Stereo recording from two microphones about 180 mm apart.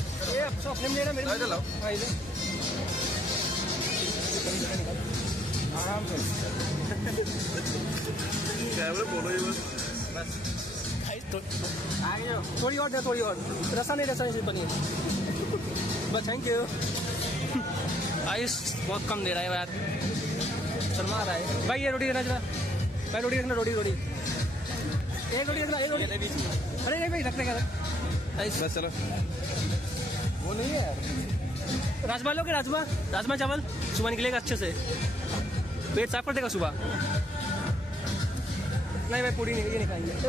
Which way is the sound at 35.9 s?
5° right (ahead or behind).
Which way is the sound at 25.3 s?
20° left (ahead or behind).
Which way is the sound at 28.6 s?
55° left (ahead or behind).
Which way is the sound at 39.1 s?
10° right (ahead or behind).